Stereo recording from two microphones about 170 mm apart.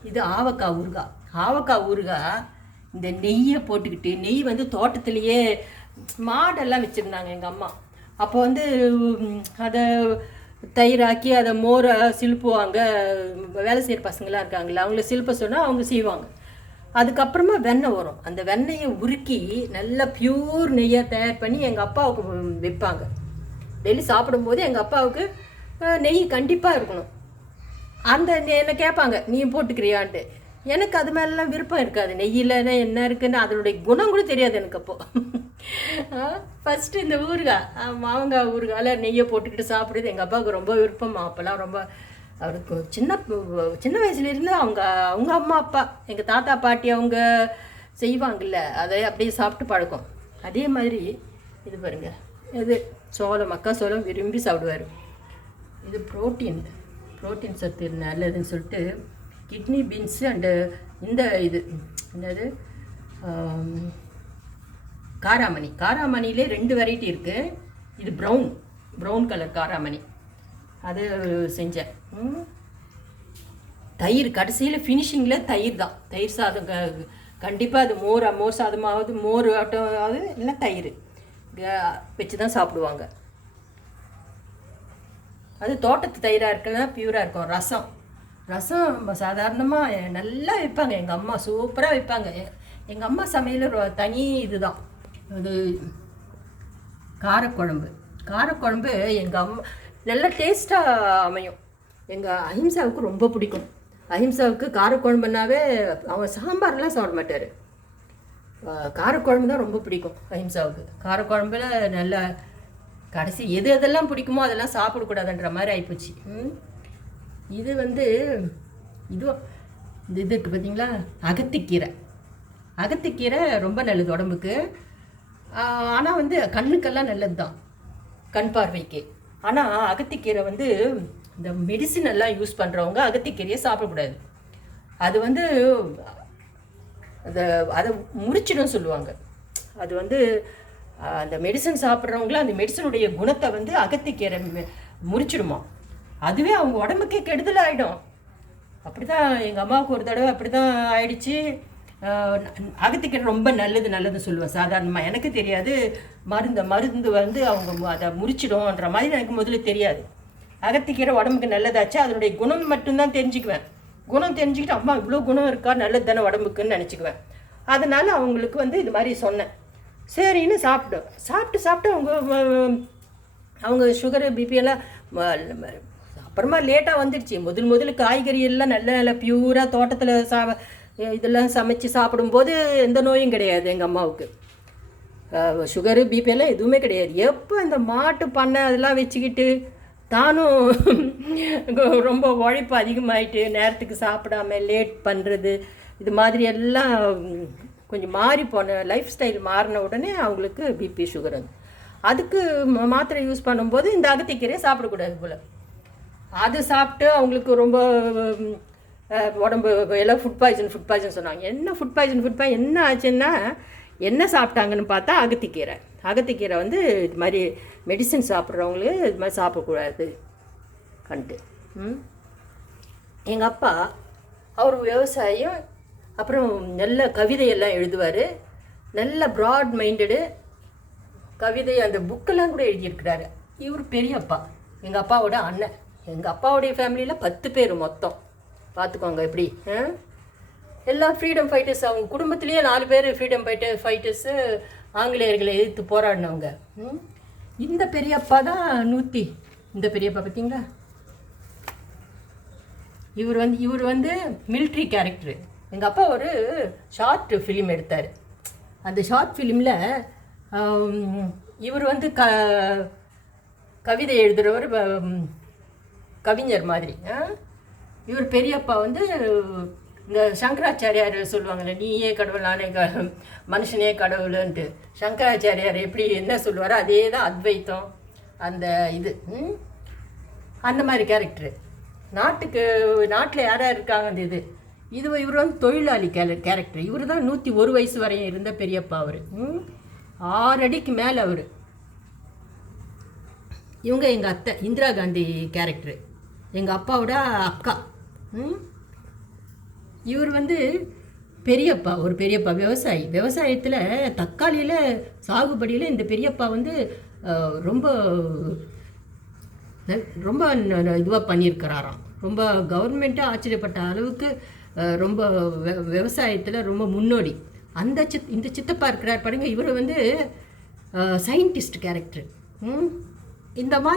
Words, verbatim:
இது ஆவக்காய் ஊறுகாய். ஆவக்காய் ஊறுகாய் இந்த நெய்யை போட்டுக்கிட்டு, நெய் வந்து தோட்டத்துலேயே மாடெல்லாம் வச்சுருந்தாங்க எங்கள் அம்மா. அப்போ வந்து அதை தயிராக்கி அதை மோரை சிலுப்புவாங்க. வேலை செய்கிற பசங்களாம் இருக்காங்களே, அவங்கள சிலுப்ப சொன்னால் அவங்க செய்வாங்க. அதுக்கப்புறமா வெண்ணெய் வரும். அந்த வெண்ணெயை உருக்கி நல்லா பியூர் நெய்யை தயார் பண்ணி எங்கள் அப்பாவுக்கு வைப்பாங்க. டெய்லி சாப்பிடும்போது எங்கள் அப்பாவுக்கு நெய் கண்டிப்பாக இருக்கணும். அந்த என்னை கேட்பாங்க, நீ போட்டுக்கிறியான்ட்டு. எனக்கு அது மேலெலாம் விருப்பம் இருக்காது. நெய்யில்னா என்ன இருக்குன்னு அதனுடைய குணம் கூட தெரியாது எனக்கு. அப்போது ஃபஸ்ட்டு இந்த ஊறுகாய், மாங்காய் ஊறுகாயில் நெய்யை போட்டுக்கிட்டு சாப்பிடுறது எங்கள் அப்பாவுக்கு ரொம்ப விருப்பமாக. அப்போல்லாம் ரொம்ப அவருக்கு சின்ன சின்ன வயசுலேருந்து அவங்க அவங்க அம்மா அப்பா எங்கள் தாத்தா பாட்டி அவங்க செய்வாங்கள்ல, அதை அப்படியே சாப்பிட்டு பழக்கம். அதே மாதிரி இது பாருங்கள், இது சோளம், மக்கா சோளம் விரும்பி சாப்பிடுவார். இது ப்ரோட்டீன் ப்ரோட்டீன் சத்து நல்லதுன்னு சொல்லிட்டு கிட்னி பீன்ஸு அண்டு இந்த இது என்னது காராமணி. காராமணிலே ரெண்டு வெரைட்டி இருக்குது. இது ப்ரௌன் ப்ரௌன் கலர் காராமணி, அது செஞ்சேன். தயிர் கடைசியில் ஃபினிஷிங்கில் தயிர் தான். தயிர் சாதம் க கண்டிப்பாக அது மோர் மோர் சாதமாவது மோர் ஆட்டமாவது இல்லை தயிர் வச்சு தான் சாப்பிடுவாங்க. அது தோட்டத்து தயிராக இருக்குன்னா பியூராக இருக்கும். ரசம் ரசம் சாதாரணமாக நல்லா வைப்பாங்க எங்கள் அம்மா, சூப்பராக வைப்பாங்க. எங்கள் அம்மா சமையல் தனி இது தான். அது காரக்குழம்பு காரக்குழம்பு எங்கள் அம்மா நல்லா டேஸ்ட்டாக அமையும். எங்கள் அஹிம்சாவுக்கு ரொம்ப பிடிக்கும். அஹிம்சாவுக்கு காரக்குழம்புனாவே அவன் சாம்பார்லாம் சாப்பிட மாட்டார். காரக்குழம்பு தான் ரொம்ப பிடிக்கும் அஹிம்சாவுக்கு. காரக்குழம்புல நல்ல கடைசி எது எதெல்லாம் பிடிக்குமோ அதெல்லாம் சாப்பிடக்கூடாதுன்ற மாதிரி ஆகிப்போச்சு. இது வந்து இதுவும் இது இது இருக்குது பார்த்தீங்களா, அகத்திக்கீரை. அகத்திக்கீரை ரொம்ப நல்லது உடம்புக்கு. ஆனால் வந்து கண்ணுக்கெல்லாம் நல்லது தான், கண் பார்வைக்கு. ஆனால் அகத்திக்கீரை வந்து இந்த மெடிசின் எல்லாம் யூஸ் பண்ணுறவங்க அகத்திக்கீரையை சாப்பிடக்கூடாது. அது வந்து அதை அதை முறிச்சிடும் சொல்லுவாங்க. அது வந்து அந்த மெடிசன் சாப்பிட்றவங்களும் அந்த மெடிசனுடைய குணத்தை வந்து அகத்திக்கீரை முறிச்சிடுமா. அதுவே அவங்க உடம்புக்கே கெடுதல் ஆகிடும். அப்படி தான் எங்கள் அம்மாவுக்கு ஒரு தடவை அப்படி தான் ஆயிடுச்சு. அகத்திக்கீரை ரொம்ப நல்லது நல்லதுன்னு சொல்லுவேன் சாதாரணமாக. எனக்கு தெரியாது மருந்து மருந்து வந்து அவங்க அதை முறிச்சிடும்ன்ற மாதிரி எனக்கு முதல்ல தெரியாது. அகத்திக்கீரை உடம்புக்கு நல்லதாச்சு, அதனுடைய குணம் மட்டும்தான் தெரிஞ்சுக்குவேன். குணம் தெரிஞ்சுக்கிட்டு அம்மா இவ்வளோ குணம் இருக்கா, நல்லது தானே உடம்புக்குன்னு நினச்சிக்குவேன். அதனால் அவங்களுக்கு வந்து இது மாதிரி சொன்னேன். சரின்னு சாப்பிட்டு சாப்பிட்டு சாப்பிட்டு அவங்க அவங்க சுகரு பிபியெல்லாம் அப்புறமா லேட்டாக வந்துடுச்சு. முதல் முதல்ல காய்கறி எல்லாம் நல்ல நல்ல பியூராக தோட்டத்தில் சா இதெல்லாம் சமைச்சு சாப்பிடும்போது எந்த நோயும் கிடையாது. எங்கள் அம்மாவுக்கு சுகரு பிபியெல்லாம் எதுவுமே கிடையாது. எப்போ இந்த மாட்டு பண்ணை அதெல்லாம் வச்சுக்கிட்டு தானும் ரொம்ப உழைப்பு அதிகமாகிட்டு நேரத்துக்கு சாப்பிடாம லேட் பண்ணுறது இது மாதிரி எல்லாம் கொஞ்சம் மாறி போன லைஃப் ஸ்டைல் மாறின உடனே அவங்களுக்கு பிபி சுகர் வந்து அதுக்கு மாத்திரை யூஸ் பண்ணும்போது இந்த அகத்திக்கீரையை சாப்பிடக்கூடாது போல். அது சாப்பிட்டு அவங்களுக்கு ரொம்ப உடம்பு எல்லாம் ஃபுட் பாய்சன் ஃபுட் பாய்சன் சொன்னாங்க. என்ன ஃபுட் பாய்சன் ஃபுட் பாய்சன் என்ன ஆச்சுன்னா என்ன சாப்பிட்டாங்கன்னு பார்த்தா அகத்திக்கீரை. அகத்திக்கீரை வந்து இது மாதிரி மெடிசன் சாப்பிட்றவங்களுக்கு இது மாதிரி சாப்பிடக்கூடாது கண்டு. எங்கள் அப்பா அவர் விவசாயம், அப்புறம் நல்ல கவிதையெல்லாம் எழுதுவார், நல்ல ப்ராட் மைண்டடு கவிதை, அந்த புக்கெல்லாம் கூட எழுதியிருக்கிறாரு. இவர் பெரியப்பா, எங்கள் அப்பாவோட அண்ணன். எங்கள் அப்பாவுடைய ஃபேமிலியில் பத்து பேர் மொத்தம். பார்த்துக்கோங்க எப்படி எல்லா ஃப்ரீடம் ஃபைட்டர்ஸ். அவங்க குடும்பத்துலேயே நாலு பேர் ஃப்ரீடம் ஃபைட்டர் ஃபைட்டர்ஸு ஆங்கிலேயர்களை எதிர்த்து போராடினவங்க. இந்த பெரியப்பா தான் நூற்றி இந்த பெரியப்பா பார்த்தீங்களா, இவர் வந்து இவர் வந்து மிலிட்ரி கேரக்டரு. எங்கள் அப்பா ஒரு ஷார்ட் ஃபிலிம் எடுத்தார். அந்த ஷார்ட் ஃபிலிமில் இவர் வந்து க கவிதை எழுதுகிறவர், கவிஞர் மாதிரி. இவர் பெரியப்பா வந்து இந்த சங்கராச்சாரியார் சொல்லுவாங்கள்ல, நீயே கடவுள் நானே க மனுஷனே கடவுள்ன்ட்டு. சங்கராச்சாரியார் எப்படி என்ன சொல்லுவாரோ அதே தான் அத்வைத்தம் அந்த இது. அந்த மாதிரி கேரக்டரு. நாட்டுக்கு நாட்டில் யாராக இருக்காங்க அந்த இது இது இவர் வந்து தொழிலாளி கே கேரக்டர். இவர் தான் நூற்றி ஒரு வயசு வரையும் இருந்த பெரியப்பா. அவர் ஆறு அடிக்கு மேலே அவர். இவங்க எங்கள் அத்தை இந்திரா காந்தி கேரக்டரு, எங்கள் அப்பாவோட அக்கா. இவர் வந்து பெரியப்பா, ஒரு பெரியப்பா விவசாயி. விவசாயத்தில் தக்காளியில் சாகுபடியில் இந்த பெரியப்பா வந்து ரொம்ப ரொம்ப இதுவாக பண்ணியிருக்கிறாராம். ரொம்ப கவர்மெண்ட்டே ஆச்சரியப்பட்ட அளவுக்கு ரொம்ப விவசாயத்தில் ரொம்ப முன்னோடி. அந்த சித் இந்த சித்தப்பா இருக்கிறார் பாருங்க, இவர் வந்து சயின்டிஸ்ட் கேரக்டர். இந்த மாதிரி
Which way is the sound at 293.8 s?
Centre (ahead or behind).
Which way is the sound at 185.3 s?
15° left (ahead or behind).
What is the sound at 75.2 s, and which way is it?
A woman's voice, 5° left (ahead or behind).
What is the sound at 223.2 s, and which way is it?
A man's voice, 10° left (ahead or behind).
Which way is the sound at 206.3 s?
15° left (ahead or behind).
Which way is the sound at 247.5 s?
65° left (ahead or behind).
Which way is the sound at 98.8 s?
5° left (ahead or behind).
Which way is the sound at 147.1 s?
5° left (ahead or behind).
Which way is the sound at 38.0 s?
10° left (ahead or behind).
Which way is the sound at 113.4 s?
5° left (ahead or behind).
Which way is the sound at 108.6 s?
15° left (ahead or behind).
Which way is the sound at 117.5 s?
10° left (ahead or behind).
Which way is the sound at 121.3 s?
5° right (ahead or behind).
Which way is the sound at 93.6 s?
10° left (ahead or behind).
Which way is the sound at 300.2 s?
Centre (ahead or behind).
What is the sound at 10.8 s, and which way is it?
Speech, 5° left (ahead or behind).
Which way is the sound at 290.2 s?
10° left (ahead or behind).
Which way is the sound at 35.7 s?
5° left (ahead or behind).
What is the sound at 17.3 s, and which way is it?
Speech, centre (ahead or behind).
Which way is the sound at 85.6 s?
5° left (ahead or behind).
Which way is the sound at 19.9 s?
20° left (ahead or behind).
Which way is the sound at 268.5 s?
10° left (ahead or behind).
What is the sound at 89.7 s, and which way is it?
A woman's voice, centre (ahead or behind).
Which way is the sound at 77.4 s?
Centre (ahead or behind).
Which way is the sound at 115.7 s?
5° left (ahead or behind).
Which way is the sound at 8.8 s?
10° left (ahead or behind).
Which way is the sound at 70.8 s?
5° left (ahead or behind).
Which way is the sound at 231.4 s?
10° left (ahead or behind).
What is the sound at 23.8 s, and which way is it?
Speech, 10° left (ahead or behind).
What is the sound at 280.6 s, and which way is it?
Speech, 10° left (ahead or behind).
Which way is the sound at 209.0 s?
15° left (ahead or behind).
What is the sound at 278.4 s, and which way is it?
Speech, 10° left (ahead or behind).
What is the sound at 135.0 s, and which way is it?
A woman's voice, 10° left (ahead or behind).